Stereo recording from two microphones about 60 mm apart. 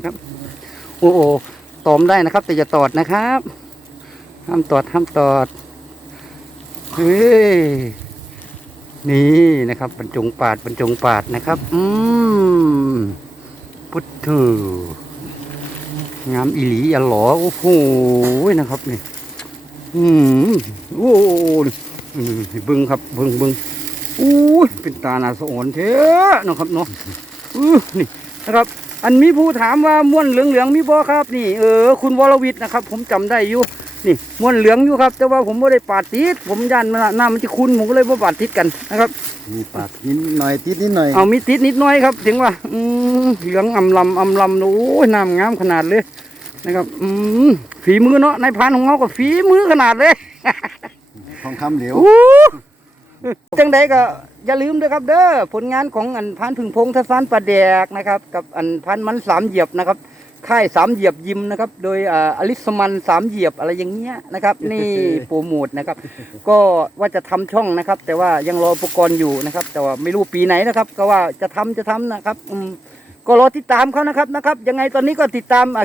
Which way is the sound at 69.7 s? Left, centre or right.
Centre.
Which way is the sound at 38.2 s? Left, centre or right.
Centre.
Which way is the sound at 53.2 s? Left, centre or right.
Right.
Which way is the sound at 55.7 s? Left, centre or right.
Right.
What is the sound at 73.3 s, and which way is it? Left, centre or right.
Speech, right.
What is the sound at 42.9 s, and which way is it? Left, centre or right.
Speech, centre.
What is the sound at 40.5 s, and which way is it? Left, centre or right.
Speech, right.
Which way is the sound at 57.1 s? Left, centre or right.
Right.